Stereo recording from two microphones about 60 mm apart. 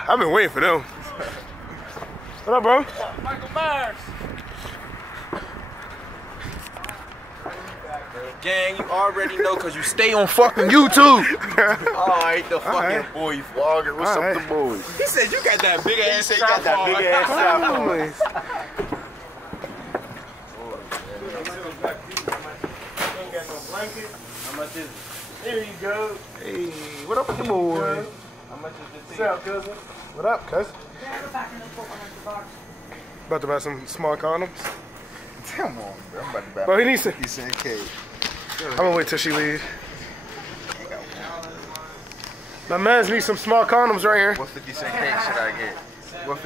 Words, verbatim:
I've been waiting for them. What up, bro? Michael Myers. Gang, you already know because you stay on fucking YouTube. Alright, the fucking right. boy vlogger. What's All up, right. the boys? He said you got that big ass shit. You got that big ass shot. How much is it? There you go. Hey, what up with the boy? How much is this? What's up, cousin? What up, cousin? About to buy some small condoms. Come on, bro. I'm about to buy bro, he needs to. He said K. I'm gonna wait till she leaves. My mans need some small condoms right here. What fifty cent cake should I get? What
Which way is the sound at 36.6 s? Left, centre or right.
Centre.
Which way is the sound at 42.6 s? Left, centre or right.
Right.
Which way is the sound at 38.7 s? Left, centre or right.
Centre.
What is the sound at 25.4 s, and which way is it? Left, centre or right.
Speech, centre.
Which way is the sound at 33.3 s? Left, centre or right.
Centre.